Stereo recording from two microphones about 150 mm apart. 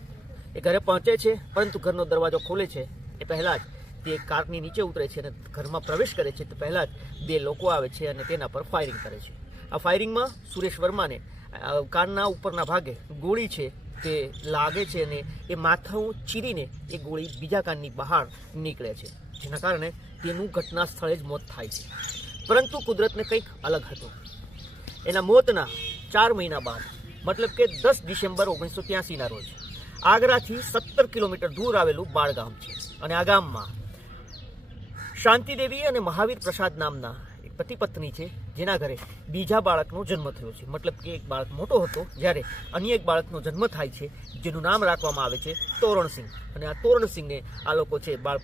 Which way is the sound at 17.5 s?
15° right (ahead or behind).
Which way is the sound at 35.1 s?
10° right (ahead or behind).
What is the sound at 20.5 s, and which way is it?
Speech, 5° right (ahead or behind).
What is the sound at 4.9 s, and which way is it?
Speech, 10° right (ahead or behind).